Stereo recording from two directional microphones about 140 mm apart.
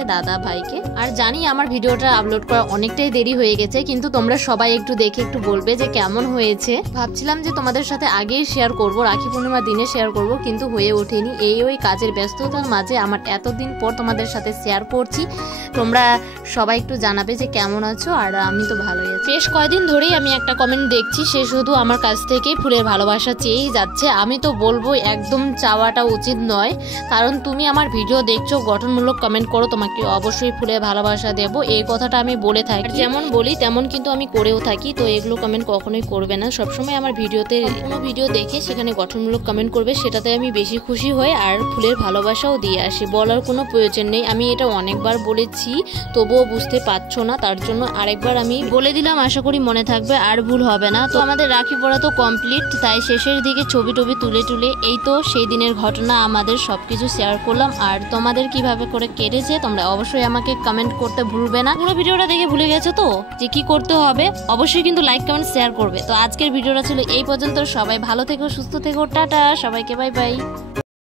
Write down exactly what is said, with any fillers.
দাদা ভাইকে। আর জানি আমার ভিডিওটা আপলোড করা অনেকটাই দেরি হয়ে গেছে, কিন্তু তোমরা সবাই একটু দেখে একটু বলবে যে কেমন হয়েছে। ভাবছিলাম যে তোমাদের সাথে আগেই শেয়ার করব, রাখি পূর্ণিমার দিনে শেয়ার করব, কিন্তু হয়ে ওঠেনি। এই ওই কাজের ব্যস্ততার মাঝে আমার এতদিন পর তোমাদের সাথে শেয়ার করছি। তোমরা সবাই একটু জানাবে যে কেমন আছো। আর আমি তো ভালোই আছি। বেশ কয়েকদিন ধরেই আমি একটা কমেন্ট দেখছি, সে শুধু আমার কাছ থেকে ফুলের ভালোবাসা চেয়েই যাচ্ছে। আমি তো বলবো একদম চাওয়াটা উচিত নয়, কারণ তুমি আমার ভিডিও দেখছো, গঠনমূলক কমেন্ট করো, তোমাকে অবশ্যই ফুলের ভালোবাসা দেবো, এই কথাটা আমি বলে থাকি। যেমন বলি তেমন কিন্তু আমি করেও থাকি। তো এগুলো কমেন্ট কখনোই করবে না, সবসময় আমার ভিডিওতে কোনো ভিডিও দেখে সেখানে গঠনমূলক কমেন্ট করবে, সেটাতে আমি বেশি খুশি হই আর ফুলের ভালোবাসাও দিয়ে আসি। বলার কোনো প্রয়োজন নেই, আমি এটা অনেকবার বলেছি, তবুও বুঝতে পারছো না, তার জন্য আরেকবার আমি বলে দিলাম, আশা করি মনে থাকবে আর ভুল হবে না। তো আমাদের রাখি পড়া তো কমপ্লিট, তাই শেষের দিকে ছবি টবি তুলে তুলে এই তো সেই দিনের ঘটনা আমাদের সবকিছু শেয়ার করলাম। আর তোমাদের কিভাবে করে কেটেছে তোমরা অবশ্যই আমাকে কমেন্ট করতে ভুলবে না। পুরো ভিডিওটা দেখে ভুলে গেছো তো যে কি করতে হবে, অবশ্যই কিন্তু লাইক কমেন্ট শেয়ার করবে। তো আজকের ভিডিওটা ছিল এই পর্যন্ত, সবাই ভালো থেকো, সুস্থ থেকো, টাটা সবাইকে, বাই বাই।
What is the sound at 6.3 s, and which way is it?
A woman's voice, 35° right (ahead or behind).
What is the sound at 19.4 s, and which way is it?
A woman's voice, 40° right (ahead or behind).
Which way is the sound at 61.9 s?
55° right (ahead or behind).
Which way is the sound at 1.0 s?
35° right (ahead or behind).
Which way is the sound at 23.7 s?
30° right (ahead or behind).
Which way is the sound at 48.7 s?
70° right (ahead or behind).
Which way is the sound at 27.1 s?
30° right (ahead or behind).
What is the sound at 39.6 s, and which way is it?
Speech, 45° right (ahead or behind).